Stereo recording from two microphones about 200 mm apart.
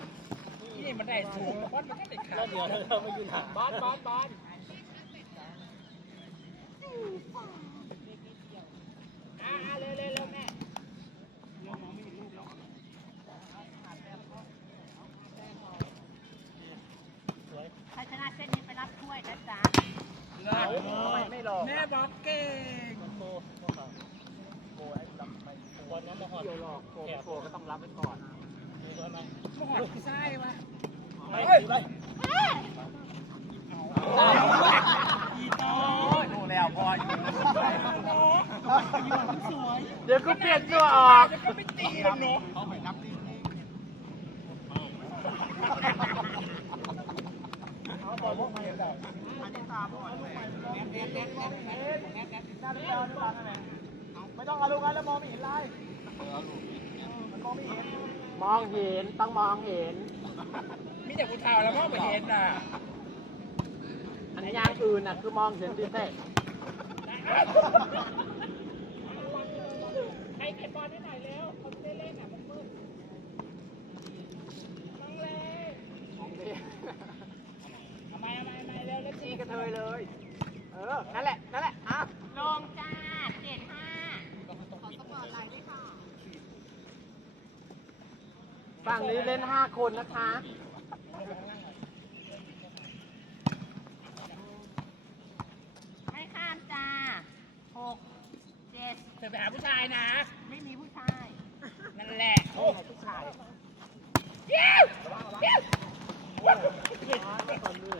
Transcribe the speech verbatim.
นี่มันได้สูงบ้านมันก็ได้ขาดเดี๋ยวเราไปยืนหาบ้านบ้านบ้านอ่าเร็วเร็วแม่น้องไม่มีลูกแล้วใครชนะเส้นนี้ไปรับถ้วยนะจ๊ะไม่รอแม่บอกเก่งโบโบครับโบไอ้รับไปวันนั้นมาหอดโบโบก็ต้องรับไปก่อนมีด้วยไหมมาหอดใช่ไหมไปไปอีโต้ดูแล้วพออยู่สวยเดี๋ยวก็เปลี่ยนตัวออกเดี๋ยวก็ไม่ตีแล้วเนาะเขาไปนับนี่เขาบอกว่าไม่ได้อันนี้ตาบอดเลยแอนแอนแอนแอนแอนแอนแอนหน้าเดียวหน้านั่นแหละไม่ต้องเอาลูกกันแล้วมองไม่เห็นไรมองไม่เห็นมองเห็นต้องมองเห็นมีแต่กูเท้าแล้วมองไม่เห็นน่ะอันนี้อย่างอื่นน่ะคือมองเห็นดิเต้ใครเก็บบอลได้หน่อยเร็วเขาจะได้เล่นอ่ะมันมืดน้องเล่น้องเล่ทำไมทำไมทำไมเร็วเล่นจีกระเทยเลยเออนั่นแหละนั่นแหละอ่ะลงจ้าเจ็ดห้าขอสปอร์ตไลน์ด้วยค่ะฝั่งนี้เล่นห้าคนนะคะไม่ข้ามจ้าหกเจ็ดเธอไปหาผู้ชายนะไม่มีผู้ชายนั่นแหละโอ้ผู้ชายเย้เย้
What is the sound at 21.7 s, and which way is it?
Speech, 50° left (ahead or behind).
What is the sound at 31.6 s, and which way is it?
Speech, 25° right (ahead or behind).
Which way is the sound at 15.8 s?
50° left (ahead or behind).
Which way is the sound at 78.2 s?
35° left (ahead or behind).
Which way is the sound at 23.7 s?
35° left (ahead or behind).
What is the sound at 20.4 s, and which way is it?
Speech, 50° left (ahead or behind).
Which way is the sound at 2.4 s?
20° right (ahead or behind).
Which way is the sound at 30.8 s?
35° right (ahead or behind).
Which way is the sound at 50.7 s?
30° right (ahead or behind).